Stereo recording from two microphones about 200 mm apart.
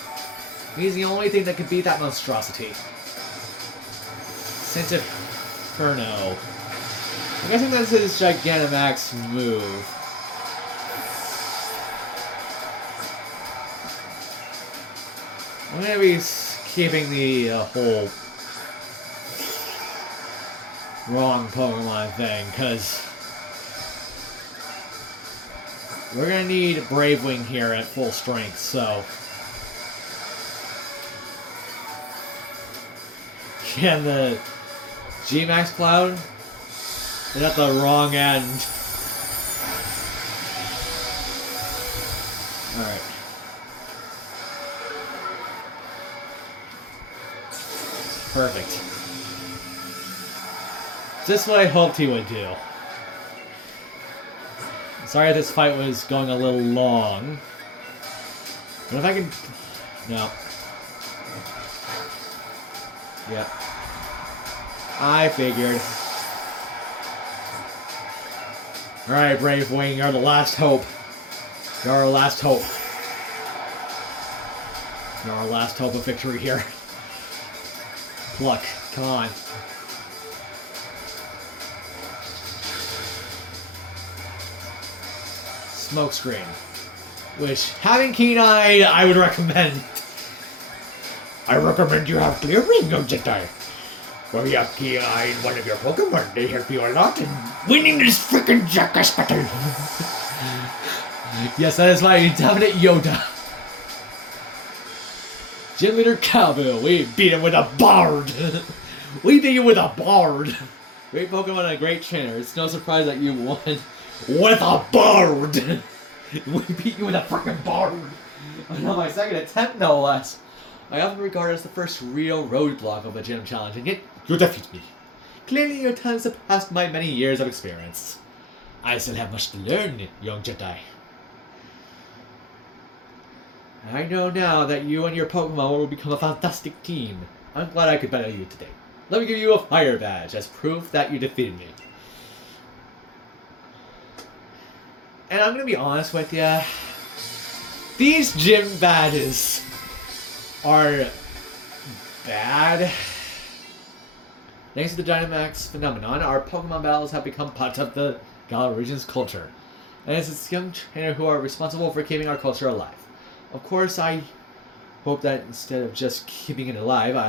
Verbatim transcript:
He's the only thing that can beat that monstrosity. Centinferno. I'm guessing that's his Gigantamax move. I'm gonna be keeping the uh, whole wrong Pokemon thing, because we're gonna need Bravewing here at full strength, so. And the G MAX Cloud is at the wrong end. Alright. Perfect. Just what I hoped he would do. Sorry if this fight was going a little long. But if I can... No. Yep. I figured. Alright, Bravewing, you're the last hope. You're our last hope. You're our last hope of victory here. Pluck, come on. Smokescreen. Which, having Keen-Eye, I would recommend. I recommend you have Clearing of Jedi. Where you have Keen-Eye in one of your Pokemon, they help you a lot in winning this freaking jackass battle. Yes, that is my dominant Yoda. Gym Leader Calville, we beat him with a Bard. We beat him with a Bard. Great Pokemon and a great trainer. It's no surprise that you won with a Bard. We beat you with a freaking Bard. On my second attempt, no less. I often regard it as the first real roadblock of a gym challenge, and yet you defeat me. Clearly your time surpassed my many years of experience. I still have much to learn, young Jedi. I know now that you and your Pokemon will become a fantastic team. I'm glad I could battle you today. Let me give you a fire badge as proof that you defeated me. And I'm gonna be honest with you. These gym badges are bad. Thanks to the Dynamax phenomenon, our Pokemon battles have become part of the Galar region's culture. And it's its young trainer who are responsible for keeping our culture alive. Of course, I hope that instead of just keeping it alive, I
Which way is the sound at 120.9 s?
45° left (ahead or behind).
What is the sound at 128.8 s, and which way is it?
Speech, 35° left (ahead or behind).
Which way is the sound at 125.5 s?
40° left (ahead or behind).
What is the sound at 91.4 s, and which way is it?
Speech, 35° left (ahead or behind).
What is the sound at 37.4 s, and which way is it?
Speech, 40° left (ahead or behind).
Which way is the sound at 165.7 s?
40° left (ahead or behind).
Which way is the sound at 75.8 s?
40° left (ahead or behind).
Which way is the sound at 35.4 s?
40° left (ahead or behind).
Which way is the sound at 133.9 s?
45° left (ahead or behind).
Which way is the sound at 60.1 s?
35° left (ahead or behind).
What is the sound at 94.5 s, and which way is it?
Speech, 45° left (ahead or behind).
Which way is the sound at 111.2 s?
45° left (ahead or behind).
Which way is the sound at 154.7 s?
35° left (ahead or behind).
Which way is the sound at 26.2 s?
45° left (ahead or behind).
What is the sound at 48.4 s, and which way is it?
Speech, 45° left (ahead or behind).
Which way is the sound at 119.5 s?
20° left (ahead or behind).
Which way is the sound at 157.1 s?
45° left (ahead or behind).